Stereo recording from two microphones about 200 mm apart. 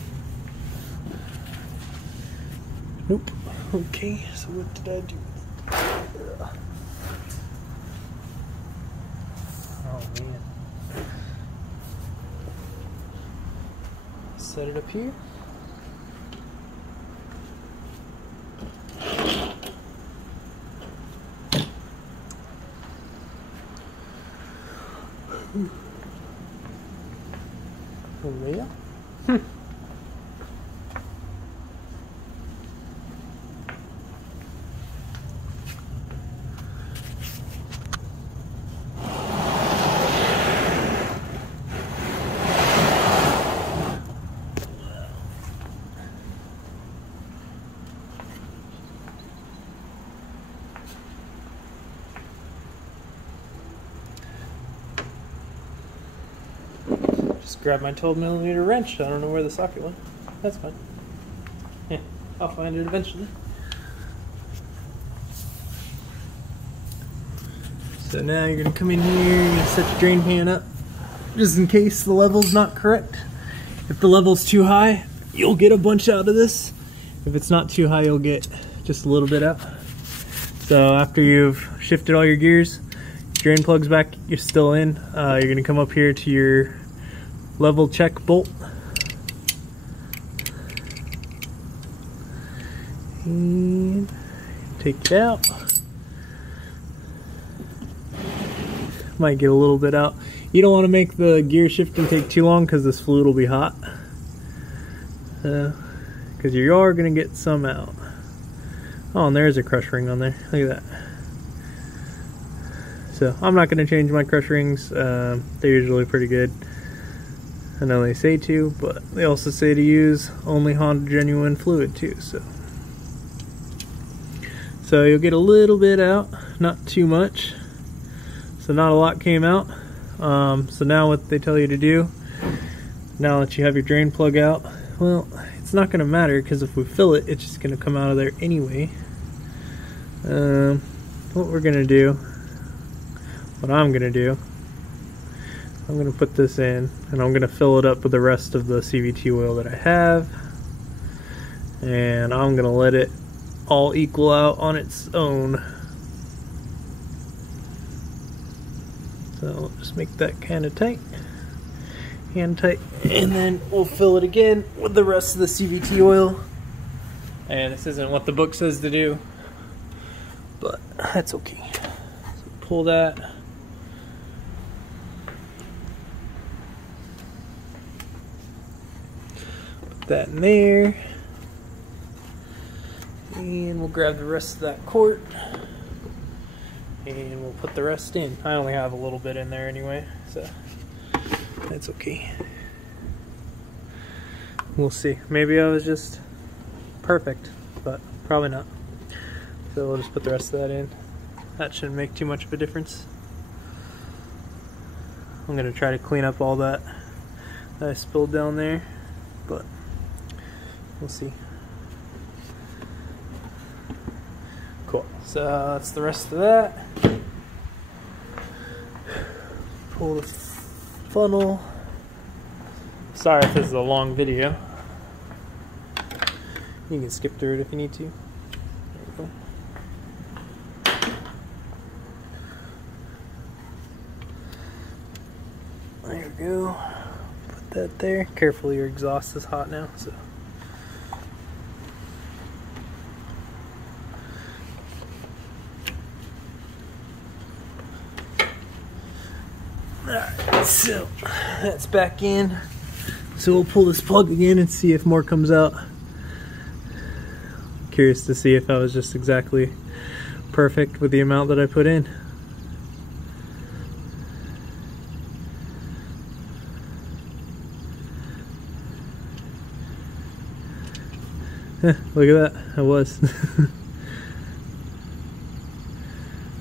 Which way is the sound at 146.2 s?
Centre (ahead or behind).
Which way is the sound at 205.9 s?
10° right (ahead or behind).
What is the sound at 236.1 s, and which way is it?
Speech, 15° right (ahead or behind).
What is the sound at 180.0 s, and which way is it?
Speech, 35° right (ahead or behind).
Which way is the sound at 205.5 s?
10° left (ahead or behind).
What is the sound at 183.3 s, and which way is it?
Speech, 15° right (ahead or behind).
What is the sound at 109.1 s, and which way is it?
Speech, 10° right (ahead or behind).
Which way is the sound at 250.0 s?
10° right (ahead or behind).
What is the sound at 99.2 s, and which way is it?
Speech, 15° right (ahead or behind).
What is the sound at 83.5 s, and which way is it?
Speech, 5° right (ahead or behind).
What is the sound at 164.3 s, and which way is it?
Speech, 25° right (ahead or behind).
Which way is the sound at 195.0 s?
15° right (ahead or behind).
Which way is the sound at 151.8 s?
Centre (ahead or behind).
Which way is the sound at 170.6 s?
25° right (ahead or behind).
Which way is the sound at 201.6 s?
5° right (ahead or behind).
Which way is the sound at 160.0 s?
5° right (ahead or behind).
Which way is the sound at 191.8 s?
45° right (ahead or behind).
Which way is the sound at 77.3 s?
40° right (ahead or behind).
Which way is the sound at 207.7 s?
5° left (ahead or behind).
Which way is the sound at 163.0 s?
25° right (ahead or behind).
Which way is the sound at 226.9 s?
15° right (ahead or behind).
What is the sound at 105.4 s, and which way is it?
Speech, 5° right (ahead or behind).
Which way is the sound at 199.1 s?
10° right (ahead or behind).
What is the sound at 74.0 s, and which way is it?
Speech, 30° right (ahead or behind).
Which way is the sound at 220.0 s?
15° right (ahead or behind).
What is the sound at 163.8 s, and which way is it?
Speech, 40° right (ahead or behind).